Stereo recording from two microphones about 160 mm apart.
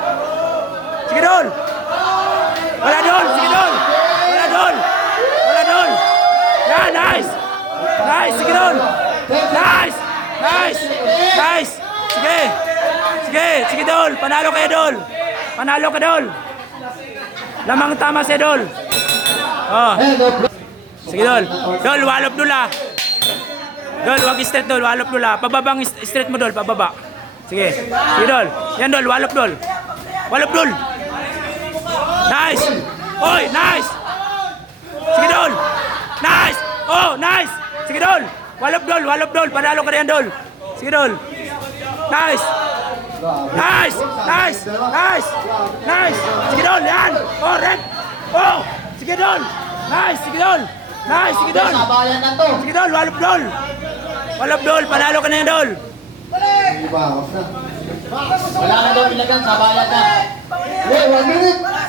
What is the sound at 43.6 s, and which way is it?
A man's voice, 10° left (ahead or behind).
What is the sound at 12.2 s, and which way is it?
A man's voice, centre (ahead or behind).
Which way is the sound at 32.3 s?
5° left (ahead or behind).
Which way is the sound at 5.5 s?
5° left (ahead or behind).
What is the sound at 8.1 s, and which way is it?
A man's voice, 10° left (ahead or behind).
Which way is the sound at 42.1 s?
10° left (ahead or behind).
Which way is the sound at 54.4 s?
10° left (ahead or behind).